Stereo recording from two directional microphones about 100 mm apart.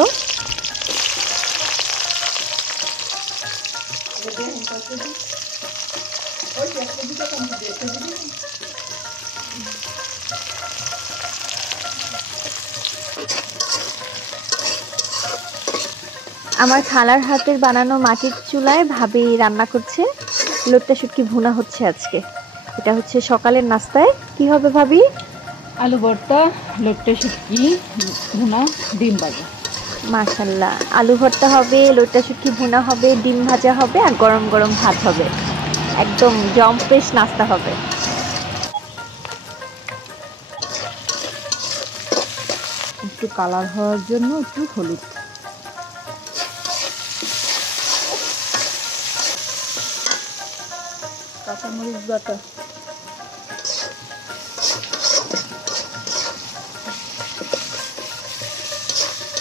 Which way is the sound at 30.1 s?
35° right (ahead or behind).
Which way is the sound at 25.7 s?
90° left.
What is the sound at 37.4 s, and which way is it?
Speech, 30° right (ahead or behind).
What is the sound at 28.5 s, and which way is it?
Speech, 60° left (ahead or behind).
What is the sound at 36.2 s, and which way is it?
Stir, 50° right (ahead or behind).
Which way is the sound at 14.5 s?
40° left (ahead or behind).